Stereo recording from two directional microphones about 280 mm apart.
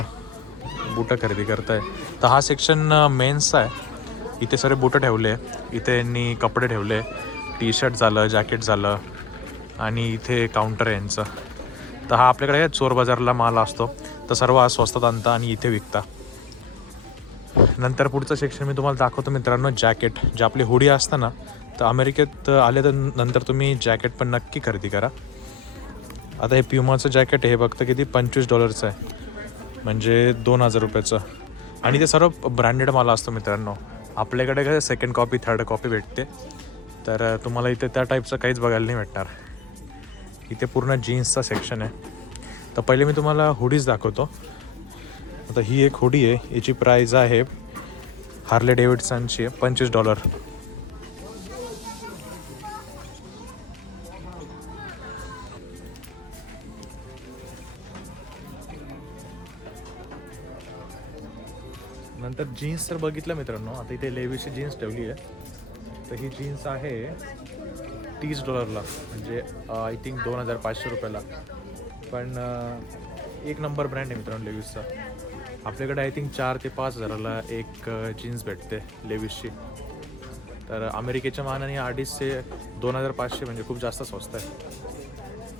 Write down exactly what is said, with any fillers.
बुटं खरेदी करताय. तर हा सेक्शन मेन्सचा आहे. इथे सगळे बुटं ठेवले, इथे यांनी कपडे ठेवले, टी शर्ट झालं, जॅकेट झालं आणि इथे काउंटर आहे यांचं. तर हा आपल्याकडे चोर बाजारला माल असतो, तर सर्व हा स्वस्तात आणता आणि इथे विकता. नंतर पुढचं सेक्शन मी तुम्हाला दाखवतो मित्रांनो, जॅकेट. जे आपली हुडी असतं ना, तर अमेरिकेत आले तर नंतर तुम्ही जॅकेट पण नक्की खरेदी करा. आता हे प्युमाचं जॅकेट हे फक्त किती पंचवीस डॉलरचं आहे, म्हणजे दोन हजार रुपयाचं. आणि ते सर्व ब्रँडेड माल असतो मित्रांनो. आपल्याकडे काय सेकंड कॉपी थर्ड कॉपी भेटते, तर तुम्हाला इथे त्या टाईपचं काहीच बघायला नाही भेटणार. इथे पूर्ण जीन्सचा सेक्शन आहे. तर पहिले मी तुम्हाला हुडीज दाखवतो. आता ही एक हुडी आहे, याची प्राईज आहे हार्ले डेव्हिडसनची आहे पंचवीस डॉलर. नंतर जीन्स तर बघितलं मित्रांनो. आता इथे लेविसची जीन्स ठेवली आहे. तर ही जीन्स आहे तीस डॉलरला, म्हणजे आय थिंक दोन हजार पाचशे रुपयाला. पण एक नंबर ब्रँड आहे मित्रांनो लेविसचा. आपल्याकडे आय थिंक चार ते पाच हजाराला एक जीन्स भेटते लेविसची. तर अमेरिकेच्या मानाने अडीचशे दोन हजार पाचशे म्हणजे खूप जास्त स्वस्त आहे.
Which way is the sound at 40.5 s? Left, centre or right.
Centre.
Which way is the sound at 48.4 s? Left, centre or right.
Centre.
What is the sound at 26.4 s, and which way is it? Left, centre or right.
A man's voice, centre.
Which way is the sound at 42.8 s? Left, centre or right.
Centre.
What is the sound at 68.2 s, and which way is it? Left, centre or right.
Speech, centre.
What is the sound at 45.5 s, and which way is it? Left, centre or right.
Speech, left.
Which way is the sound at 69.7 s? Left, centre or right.
Centre.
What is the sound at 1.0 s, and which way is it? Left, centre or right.
A man's voice, centre.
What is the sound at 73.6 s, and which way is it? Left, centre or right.
Speech, centre.